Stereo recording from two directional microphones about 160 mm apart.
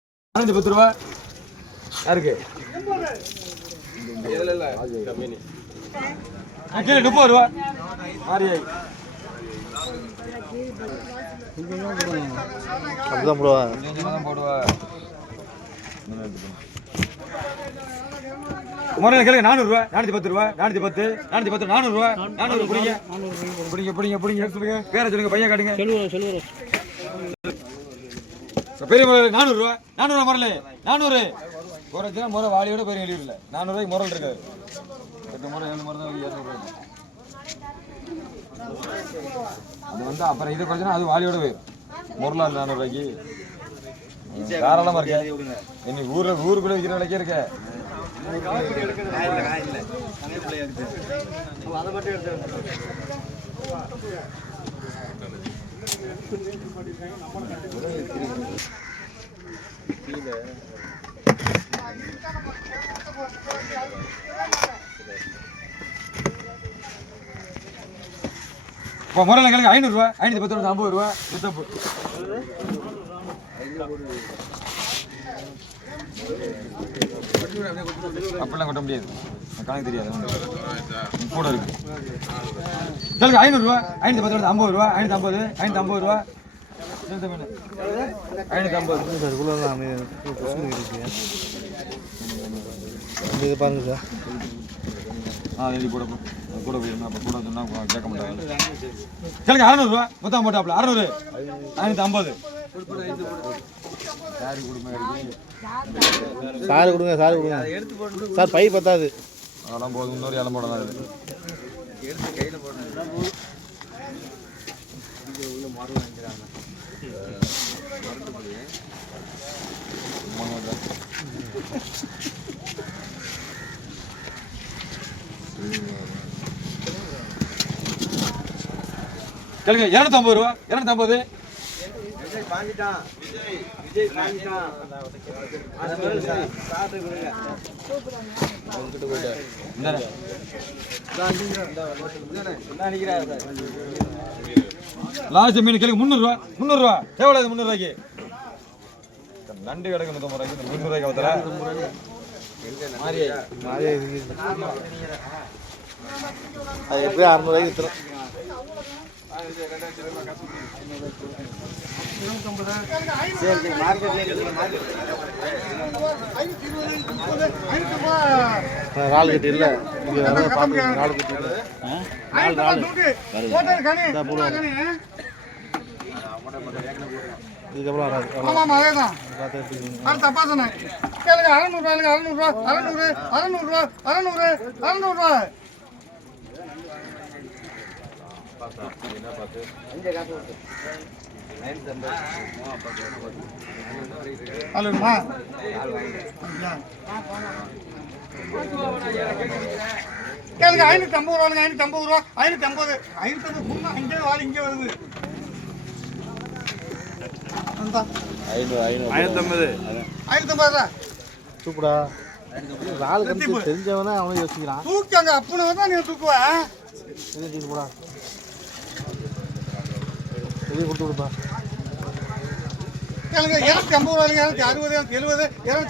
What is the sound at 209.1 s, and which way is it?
Speech, 15° right (ahead or behind).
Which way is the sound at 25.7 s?
45° right (ahead or behind).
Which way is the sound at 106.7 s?
45° right (ahead or behind).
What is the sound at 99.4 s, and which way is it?
A man's voice, 20° right (ahead or behind).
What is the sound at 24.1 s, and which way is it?
A man's voice, 20° right (ahead or behind).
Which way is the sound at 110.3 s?
20° right (ahead or behind).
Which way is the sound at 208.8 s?
30° right (ahead or behind).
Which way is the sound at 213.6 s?
20° right (ahead or behind).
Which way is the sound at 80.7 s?
10° left (ahead or behind).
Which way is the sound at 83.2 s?
20° right (ahead or behind).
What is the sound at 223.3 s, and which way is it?
Speech, 25° right (ahead or behind).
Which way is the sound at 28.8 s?
30° right (ahead or behind).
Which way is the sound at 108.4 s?
50° right (ahead or behind).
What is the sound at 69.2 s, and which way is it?
A man's voice, 25° right (ahead or behind).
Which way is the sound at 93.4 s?
55° right (ahead or behind).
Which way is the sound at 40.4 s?
25° right (ahead or behind).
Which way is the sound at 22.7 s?
40° right (ahead or behind).